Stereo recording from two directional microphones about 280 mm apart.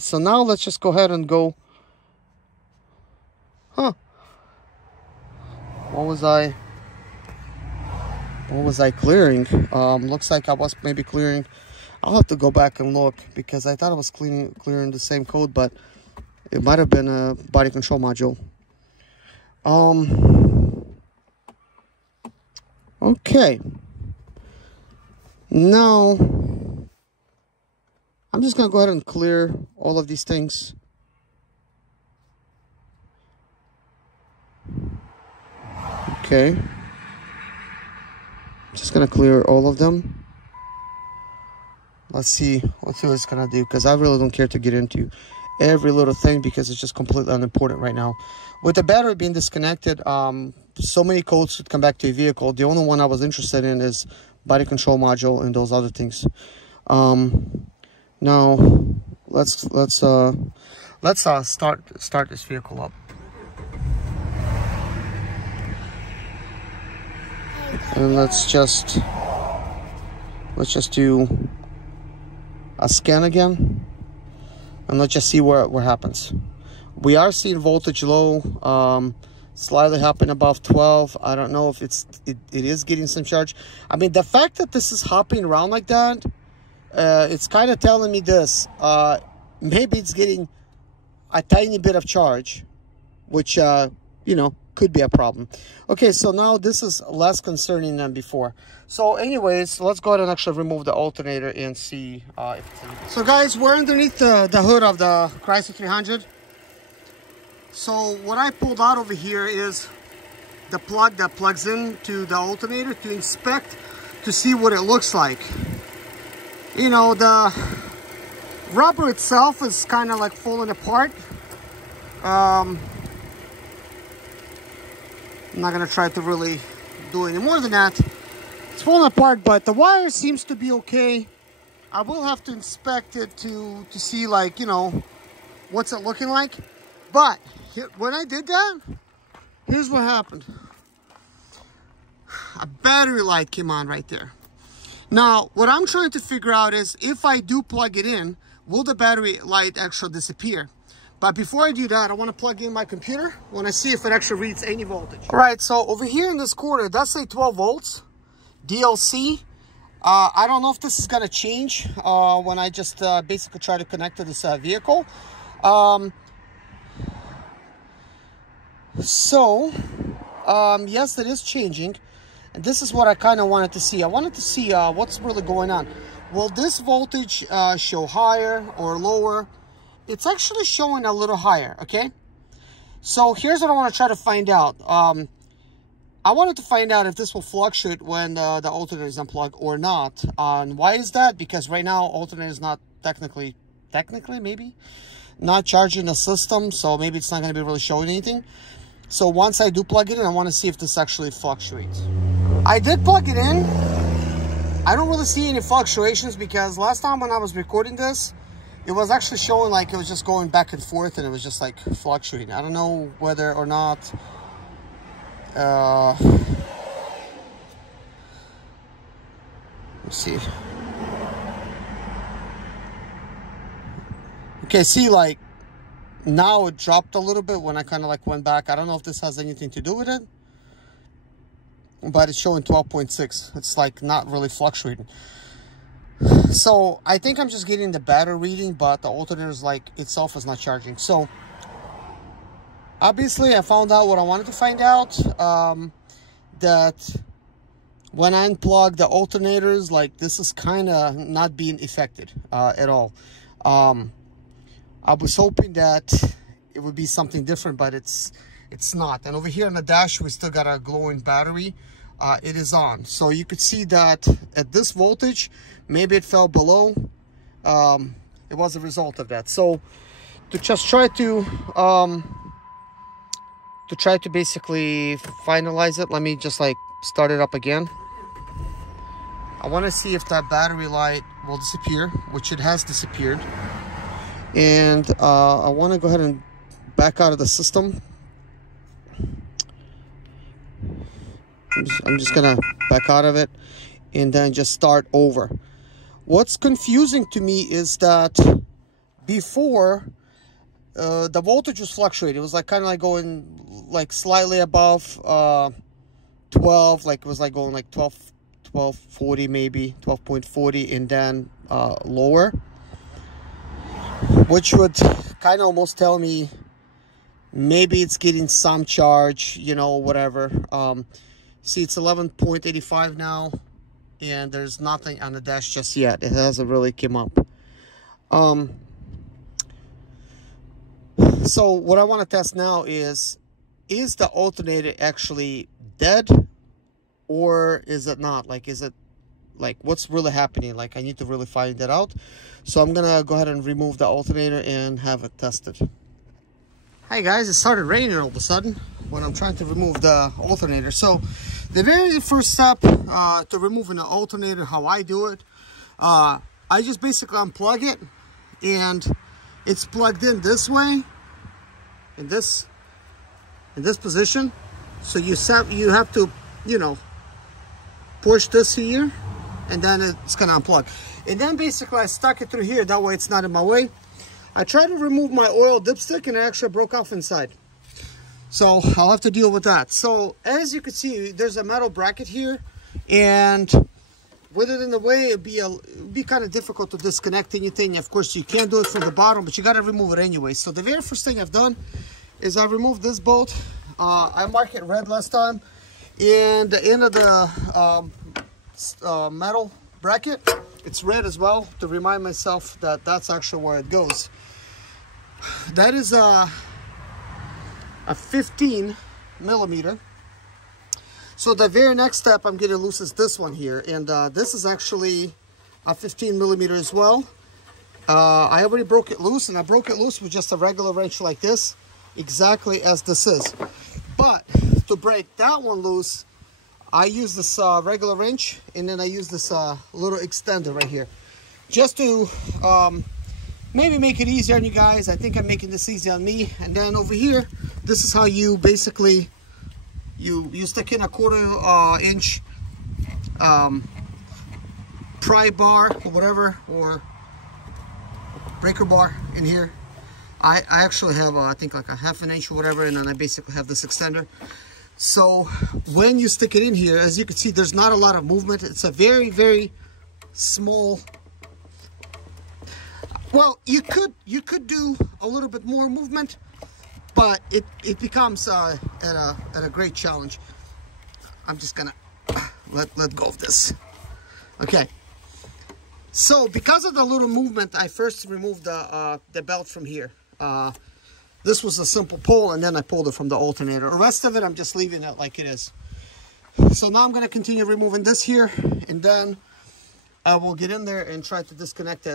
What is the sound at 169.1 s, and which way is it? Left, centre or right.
Speech, right.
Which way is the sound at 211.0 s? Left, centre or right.
Centre.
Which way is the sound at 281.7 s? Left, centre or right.
Centre.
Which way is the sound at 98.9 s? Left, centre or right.
Centre.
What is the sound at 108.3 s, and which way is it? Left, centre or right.
Speech, centre.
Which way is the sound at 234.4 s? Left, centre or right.
Centre.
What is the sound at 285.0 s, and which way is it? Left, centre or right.
Speech, right.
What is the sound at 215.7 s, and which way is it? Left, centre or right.
Speech, centre.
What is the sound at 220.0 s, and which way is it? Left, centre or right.
A man's voice, right.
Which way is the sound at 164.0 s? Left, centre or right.
Right.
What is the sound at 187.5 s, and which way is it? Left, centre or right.
Speech, centre.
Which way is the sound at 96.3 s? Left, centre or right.
Right.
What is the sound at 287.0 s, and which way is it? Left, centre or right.
Speech, right.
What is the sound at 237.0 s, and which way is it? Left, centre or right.
Speech, centre.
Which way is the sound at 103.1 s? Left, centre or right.
Centre.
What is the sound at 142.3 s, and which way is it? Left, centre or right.
Speech, centre.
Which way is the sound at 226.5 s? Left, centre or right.
Centre.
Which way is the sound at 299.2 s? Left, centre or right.
Right.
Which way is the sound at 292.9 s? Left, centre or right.
Right.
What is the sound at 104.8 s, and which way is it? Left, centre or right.
Speech, centre.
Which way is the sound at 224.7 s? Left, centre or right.
Centre.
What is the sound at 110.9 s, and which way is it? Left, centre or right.
Speech, centre.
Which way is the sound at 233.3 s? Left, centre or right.
Centre.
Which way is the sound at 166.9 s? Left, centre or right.
Right.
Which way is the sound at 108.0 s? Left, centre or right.
Centre.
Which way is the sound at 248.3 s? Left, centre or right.
Right.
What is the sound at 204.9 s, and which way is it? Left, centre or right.
Speech, centre.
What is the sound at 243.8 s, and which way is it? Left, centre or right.
Speech, centre.